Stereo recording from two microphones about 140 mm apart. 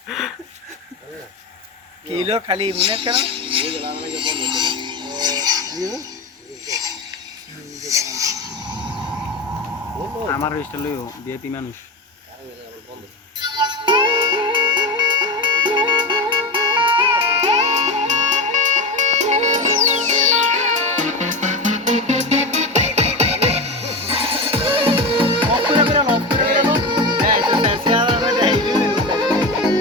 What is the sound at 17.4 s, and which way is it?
Music, 50° right (ahead or behind).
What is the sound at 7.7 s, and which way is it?
Snake, 25° right (ahead or behind).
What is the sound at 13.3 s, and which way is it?
Music, 30° right (ahead or behind).